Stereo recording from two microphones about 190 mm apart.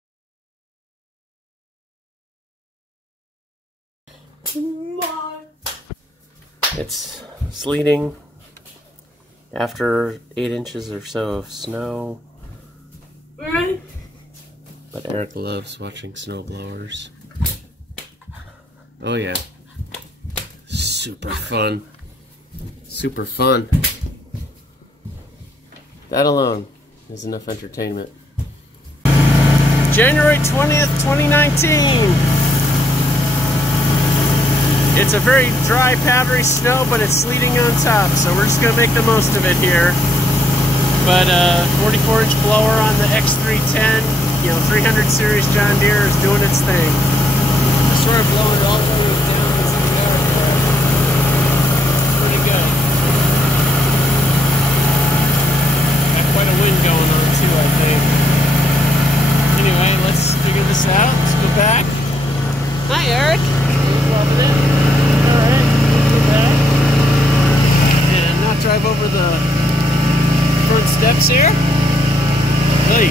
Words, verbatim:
It's sleeting after eight inches or so of snow. But Eric loves watching snowblowers. Oh yeah. Super fun. Super fun. That alone is enough entertainment. January twentieth, twenty nineteen. It's a very dry, powdery snow, but it's sleeting on top, so we're just gonna make the most of it here. But uh, forty-four inch blower on the X three ten, you know, three hundred series John Deere is doing its thing. I started blowing it all the way down to the yard. Pretty good. Got quite a wind going on too, I think. Anyway, let's figure this out. Let's go back. Hi, Eric. He's loving it. All right, we'll go back and not drive over the front steps here. Hey.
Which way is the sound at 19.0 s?
70° right (ahead or behind).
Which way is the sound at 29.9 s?
10° left (ahead or behind).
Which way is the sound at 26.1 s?
20° left (ahead or behind).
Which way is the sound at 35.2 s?
5° left (ahead or behind).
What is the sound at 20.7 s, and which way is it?
Speech, 65° right (ahead or behind).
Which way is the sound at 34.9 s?
10° left (ahead or behind).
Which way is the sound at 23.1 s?
60° left (ahead or behind).